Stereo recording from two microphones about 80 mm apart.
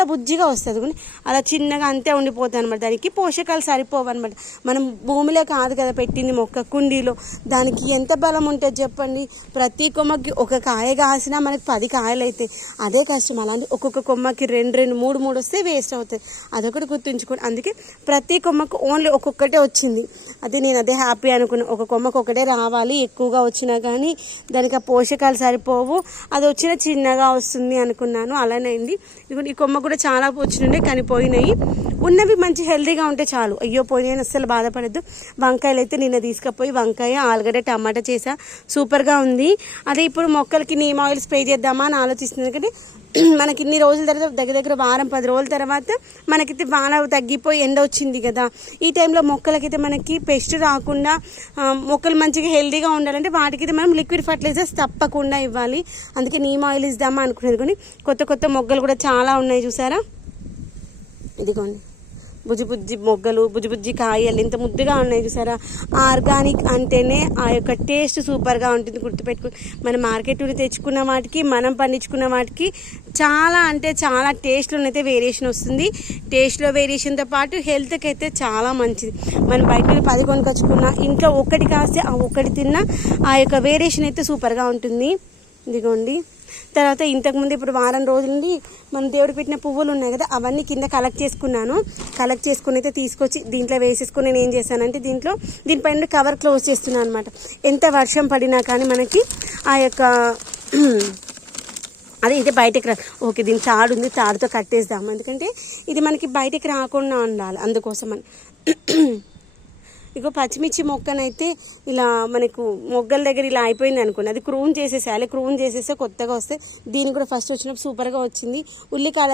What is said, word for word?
బుజ్జిగా వస్తుంది, అలా చిన్నగా అంతే ఉండిపోతుంది అనమాట. దానికి పోషకాలు సరిపోవు అనమాట. మనం భూమిలో కాదు కదా పెట్టింది మొక్క, కుండీలో. దానికి ఎంత బలం ఉంటుంది చెప్పండి. ప్రతి కొమ్మకి ఒక కాయ కాసినా మనకి పది కాయలు అవుతాయి, అదే కష్టం. అలాంటి ఒక్కొక్క కొమ్మకి రెండు రెండు మూడు మూడు వస్తే వేస్ట్ అవుతుంది, అదొకటి గుర్తుంచుకోండి. అందుకే ప్రతి కొమ్మకు ఓన్లీ ఒక్కొక్కటే వచ్చింది, అదే నేను అదే హ్యాపీ అనుకున్నాను. ఒక కొమ్మకు ఒకటే రావాలి, ఎక్కువగా వచ్చినా కానీ దానికి ఆ పోషకాలు సరిపోవు, అది వచ్చిన చిన్నగా వస్తుంది అనుకున్నాను. అలానే అండి ఈ కొమ్మ కూడా చాలా వచ్చినాయి కానీ పోయినాయి. ఉన్నవి మంచి హెల్తీగా ఉంటే చాలు. అయ్యో పోయినాయి అస్సలు బాధపడద్దు. వంకాయలు అయితే నిన్న తీసుకుపోయి వంకాయ ఆలుగడ్డ టమాటా చేసా, సూపర్గా ఉంది. అదే ఇప్పుడు మొక్కలకి నీమ్ ఆయిల్ స్ప్రే చేద్దామా అని ఆలోచిస్తుంది. ఎందుకంటే మనకి ఇన్ని రోజుల తర్వాత దగ్గర దగ్గర వారం పది రోజుల తర్వాత మనకైతే వాన తగ్గిపోయి ఎండ వచ్చింది కదా, ఈ టైంలో మొక్కలకైతే మనకి పెస్ట్ రాకుండా మొక్కలు మంచిగా హెల్తీగా ఉండాలంటే వాటికైతే మనం లిక్విడ్ ఫర్టిలైజర్స్ తప్పకుండా ఇవ్వాలి. అందుకే నీమ్ ఆయిల్ ఇద్దామా అనుకునేది. కానీ కొత్త కొత్త మొగ్గలు కూడా చాలా ఉన్నాయి చూసారా, ఇదిగోండి బుజ్జి బుజ్జి మొగ్గలు, బుజ్జి బుజ్జి కాయలు ఎంత ముద్దుగా ఉన్నాయి చూసారా. ఆర్గానిక్ అంటేనే ఆ యొక్క టేస్ట్ సూపర్గా ఉంటుంది, గుర్తుపెట్టుకుని. మనం మార్కెట్ నుండి తెచ్చుకున్న వాటికి మనం పండించుకున్న వాటికి చాలా అంటే చాలా టేస్ట్లోనైతే వేరియేషన్ వస్తుంది. టేస్ట్లో వేరియేషన్తో పాటు హెల్త్కి అయితే చాలా మంచిది. మనం బయట నుండి పది కొనుకొచ్చుకున్నా ఇంట్లో ఒక్కటి కాస్తే ఆ ఒక్కటి తిన్నా ఆ యొక్క వేరియేషన్ అయితే సూపర్గా ఉంటుంది. ఇదిగోండి తర్వాత ఇంతకుముందు ఇప్పుడు వారం రోజుల నుండి మనం దేవుడు పెట్టిన పువ్వులు ఉన్నాయి కదా, అవన్నీ కింద కలెక్ట్ చేసుకున్నాను. కలెక్ట్ చేసుకుని అయితే తీసుకొచ్చి దీంట్లో వేసేసుకుని నేను ఏం చేశానంటే దీంట్లో దీనిపైన కవర్ క్లోజ్ చేస్తున్నాను అనమాట. ఎంత వర్షం పడినా కానీ మనకి ఆ యొక్క అది ఇది బయటకు రా ఓకే దీని తాడు ఉంది, తాడుతో కట్టేద్దాము. ఎందుకంటే ఇది మనకి బయటకు రాకుండా ఉండాలి, అందుకోసమని. ఇగో పచ్చిమిర్చి మొక్కనైతే ఇలా మనకు మొగ్గల దగ్గర ఇలా అయిపోయింది అనుకోండి, అది క్రూన్ చేసేసేయాలి. క్రూన్ చేసేస్తే కొత్తగా వస్తే దీనికి కూడా ఫస్ట్ వచ్చినప్పుడు సూపర్గా వచ్చింది. ఉల్లికాడ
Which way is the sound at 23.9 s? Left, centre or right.
Right.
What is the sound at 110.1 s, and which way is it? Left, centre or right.
Speech, right.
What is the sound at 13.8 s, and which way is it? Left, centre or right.
Speech, right.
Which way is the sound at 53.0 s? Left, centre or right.
Right.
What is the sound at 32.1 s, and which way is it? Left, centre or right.
Speech, right.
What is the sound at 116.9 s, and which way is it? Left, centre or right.
Speech, right.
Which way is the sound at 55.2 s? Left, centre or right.
Right.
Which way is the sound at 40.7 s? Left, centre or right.
Right.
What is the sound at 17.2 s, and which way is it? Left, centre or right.
Speech, right.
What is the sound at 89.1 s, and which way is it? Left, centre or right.
Speech, right.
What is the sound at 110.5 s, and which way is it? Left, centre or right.
Speech, right.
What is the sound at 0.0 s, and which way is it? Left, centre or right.
Speech, right.